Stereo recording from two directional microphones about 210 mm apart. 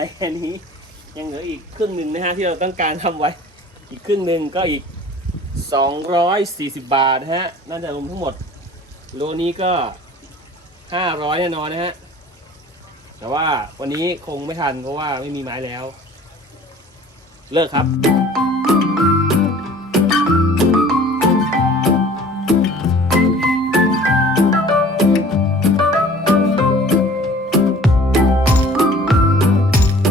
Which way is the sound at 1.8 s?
35° right (ahead or behind).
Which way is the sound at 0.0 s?
15° right (ahead or behind).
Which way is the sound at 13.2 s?
20° right (ahead or behind).